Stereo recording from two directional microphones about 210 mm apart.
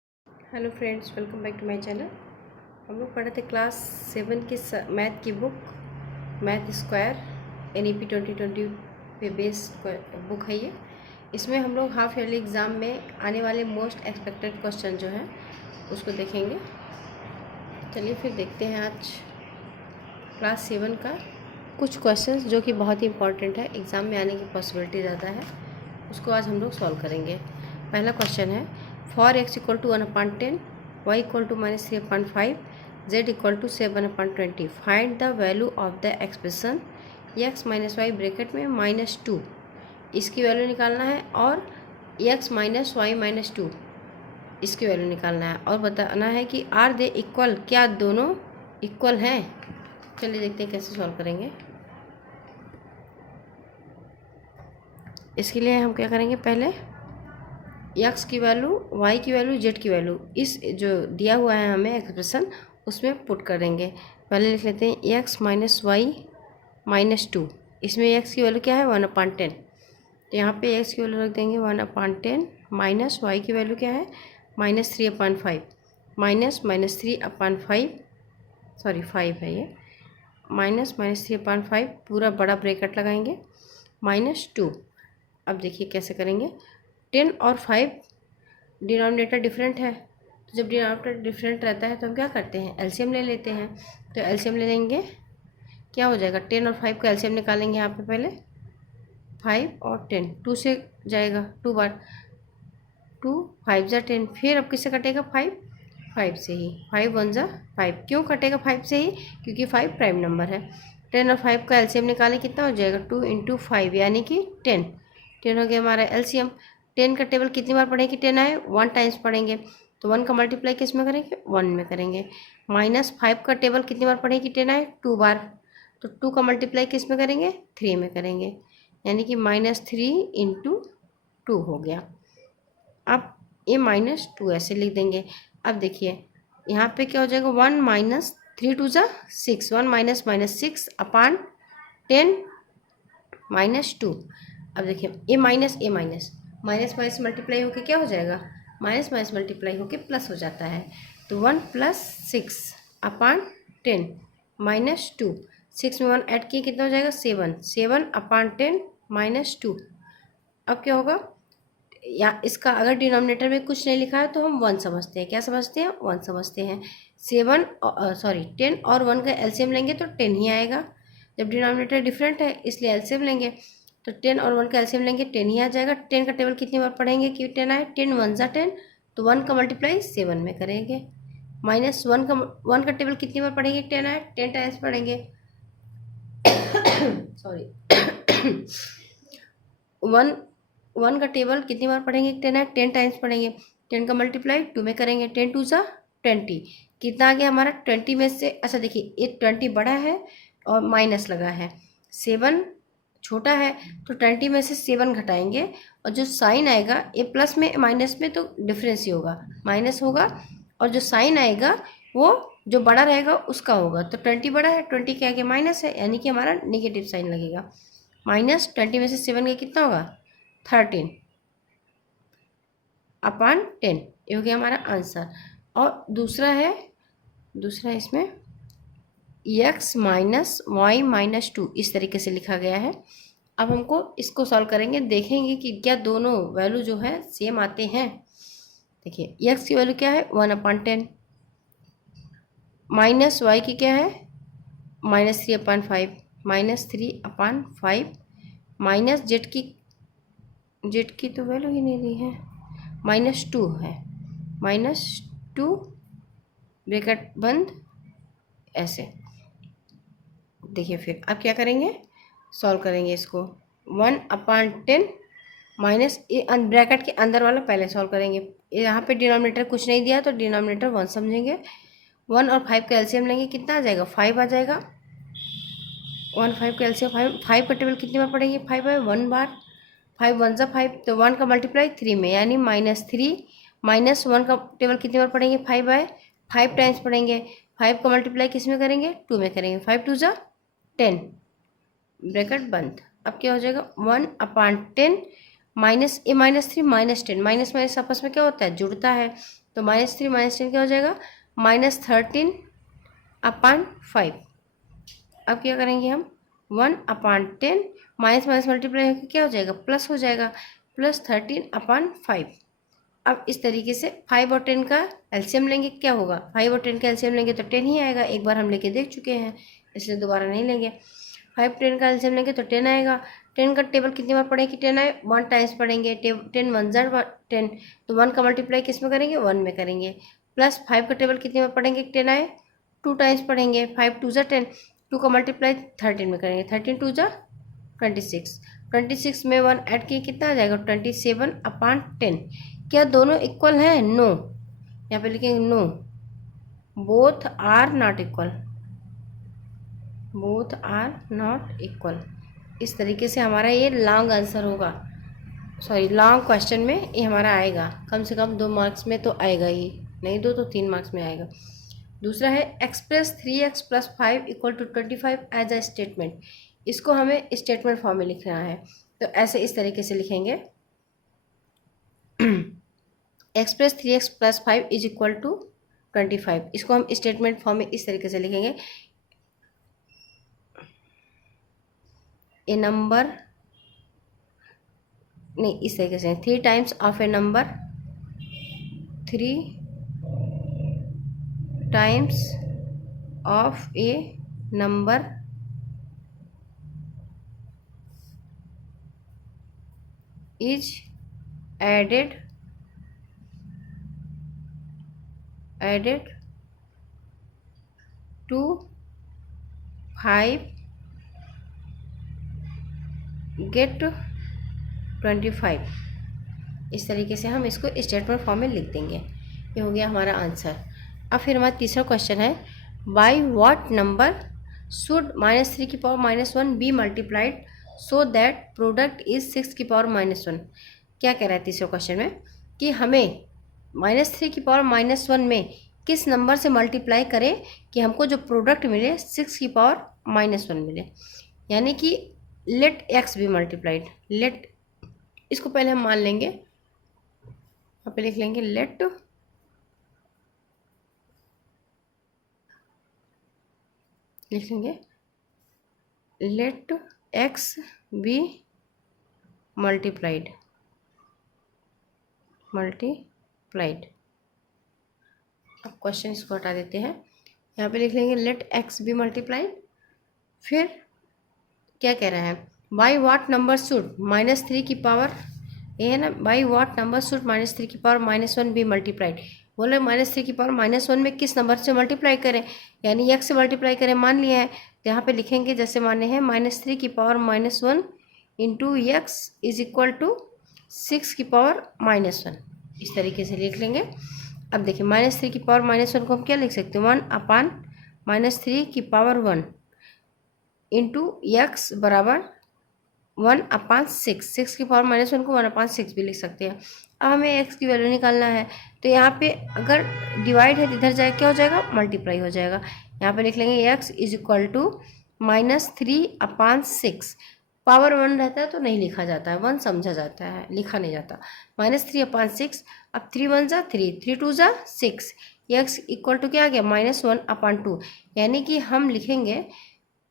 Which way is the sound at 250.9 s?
50° left (ahead or behind).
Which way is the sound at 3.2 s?
50° left (ahead or behind).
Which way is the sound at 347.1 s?
50° left (ahead or behind).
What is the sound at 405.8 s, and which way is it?
Speech, 50° left (ahead or behind).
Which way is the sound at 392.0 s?
50° left (ahead or behind).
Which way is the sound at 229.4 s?
50° left (ahead or behind).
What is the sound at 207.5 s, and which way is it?
A woman's voice, 50° left (ahead or behind).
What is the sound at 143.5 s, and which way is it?
A woman's voice, 50° left (ahead or behind).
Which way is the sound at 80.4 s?
50° left (ahead or behind).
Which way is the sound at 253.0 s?
50° left (ahead or behind).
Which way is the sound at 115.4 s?
50° left (ahead or behind).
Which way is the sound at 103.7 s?
50° left (ahead or behind).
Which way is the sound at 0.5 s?
50° left (ahead or behind).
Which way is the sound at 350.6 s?
50° left (ahead or behind).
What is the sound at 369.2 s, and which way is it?
Speech, 50° left (ahead or behind).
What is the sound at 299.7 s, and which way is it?
A woman's voice, 50° left (ahead or behind).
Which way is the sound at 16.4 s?
50° left (ahead or behind).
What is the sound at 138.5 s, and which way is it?
A woman's voice, 50° left (ahead or behind).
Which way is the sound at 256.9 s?
50° left (ahead or behind).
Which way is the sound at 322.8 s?
50° left (ahead or behind).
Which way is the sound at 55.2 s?
50° left (ahead or behind).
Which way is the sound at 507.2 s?
50° left (ahead or behind).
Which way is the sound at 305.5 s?
50° left (ahead or behind).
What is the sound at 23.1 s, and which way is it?
A woman's voice, 45° left (ahead or behind).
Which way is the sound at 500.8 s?
50° left (ahead or behind).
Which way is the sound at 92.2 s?
50° left (ahead or behind).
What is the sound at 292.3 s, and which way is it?
A woman's voice, 50° left (ahead or behind).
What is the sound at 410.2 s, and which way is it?
A woman's voice, 50° left (ahead or behind).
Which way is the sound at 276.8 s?
50° left (ahead or behind).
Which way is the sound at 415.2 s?
50° left (ahead or behind).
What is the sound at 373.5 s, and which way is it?
Speech, 50° left (ahead or behind).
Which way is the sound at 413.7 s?
50° left (ahead or behind).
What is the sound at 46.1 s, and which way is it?
A woman's voice, 50° left (ahead or behind).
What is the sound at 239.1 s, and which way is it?
A woman's voice, 50° left (ahead or behind).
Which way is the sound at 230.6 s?
50° left (ahead or behind).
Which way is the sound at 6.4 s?
50° left (ahead or behind).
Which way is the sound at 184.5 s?
50° left (ahead or behind).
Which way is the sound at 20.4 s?
50° left (ahead or behind).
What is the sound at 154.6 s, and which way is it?
A woman's voice, 50° left (ahead or behind).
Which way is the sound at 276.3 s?
50° left (ahead or behind).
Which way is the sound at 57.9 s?
50° left (ahead or behind).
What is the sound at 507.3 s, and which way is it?
A woman's voice, 50° left (ahead or behind).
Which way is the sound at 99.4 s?
50° left (ahead or behind).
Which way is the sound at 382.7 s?
50° left (ahead or behind).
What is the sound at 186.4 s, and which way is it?
Cough, 45° left (ahead or behind).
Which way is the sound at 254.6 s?
50° left (ahead or behind).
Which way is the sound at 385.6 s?
50° left (ahead or behind).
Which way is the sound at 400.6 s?
50° left (ahead or behind).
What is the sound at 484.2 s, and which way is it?
A woman's voice, 50° left (ahead or behind).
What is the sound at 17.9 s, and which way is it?
A woman's voice, 45° left (ahead or behind).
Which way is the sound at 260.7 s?
50° left (ahead or behind).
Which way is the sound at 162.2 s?
50° left (ahead or behind).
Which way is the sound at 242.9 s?
50° left (ahead or behind).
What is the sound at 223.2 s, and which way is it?
A woman's voice, 50° left (ahead or behind).